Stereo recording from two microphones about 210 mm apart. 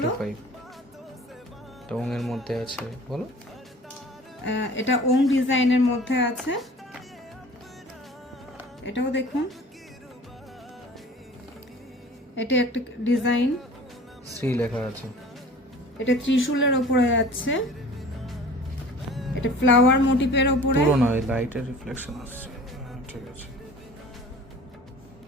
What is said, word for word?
two five তো ওং এর মধ্যে আছে বলো এটা ওং ডিজাইনের মধ্যে আছে এটাও দেখুন এটা একটা ডিজাইন শ্রী লেখা আছে এটা ত্রিশূলের উপরে আছে এটা ফ্লাওয়ার মোটিভের উপরে পুরো না লাইটের রিফ্লেকশন আসছে ঠিক আছে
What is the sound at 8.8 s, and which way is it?
A woman's voice, 60° left (ahead or behind).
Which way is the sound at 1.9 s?
Centre (ahead or behind).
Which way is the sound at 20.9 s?
10° right (ahead or behind).